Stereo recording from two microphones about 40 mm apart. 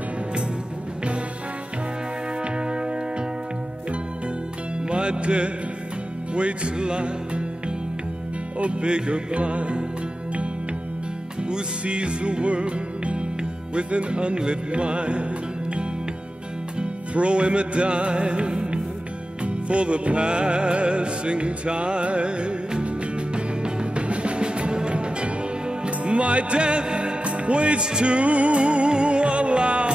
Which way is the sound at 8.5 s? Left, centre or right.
Right.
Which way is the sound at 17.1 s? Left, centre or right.
Right.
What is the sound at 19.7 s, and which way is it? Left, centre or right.
Music, right.